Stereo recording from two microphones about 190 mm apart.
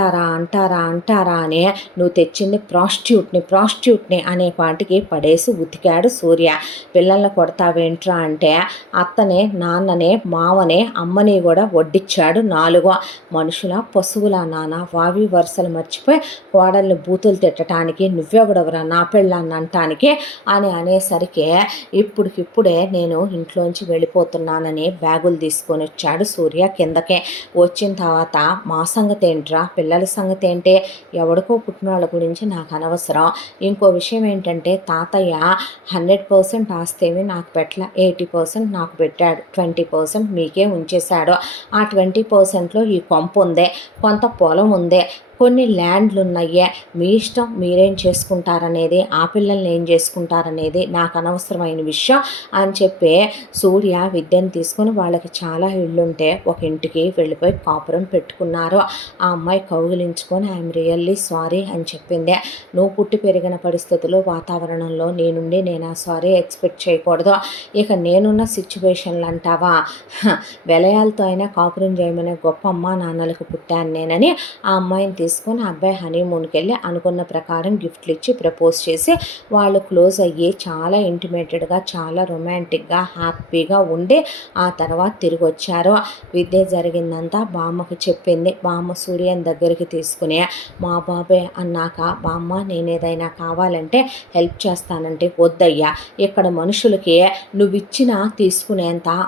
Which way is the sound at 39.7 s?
35° left (ahead or behind).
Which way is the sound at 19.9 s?
35° left (ahead or behind).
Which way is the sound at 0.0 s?
30° left (ahead or behind).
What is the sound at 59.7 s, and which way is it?
Speech, 40° left (ahead or behind).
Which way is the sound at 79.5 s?
35° left (ahead or behind).